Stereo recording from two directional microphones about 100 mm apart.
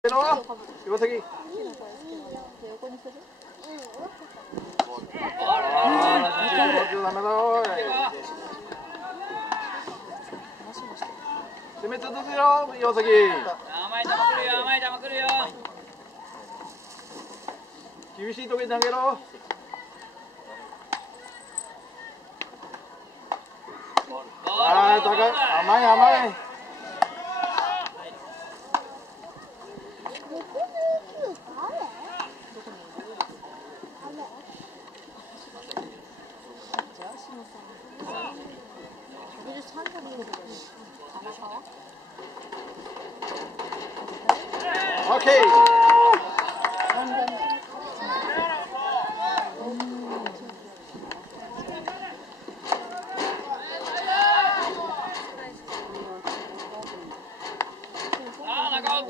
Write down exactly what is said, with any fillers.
岩崎。横にする？ダメだおい。攻め続くよ岩崎。甘い球来るよ甘い球来るよ。厳しいとこに投げろ。ああ高い甘い甘い。オッケー。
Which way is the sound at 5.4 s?
25° right (ahead or behind).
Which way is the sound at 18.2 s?
10° left (ahead or behind).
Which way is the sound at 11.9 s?
5° left (ahead or behind).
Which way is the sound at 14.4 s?
20° right (ahead or behind).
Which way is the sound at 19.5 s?
30° left (ahead or behind).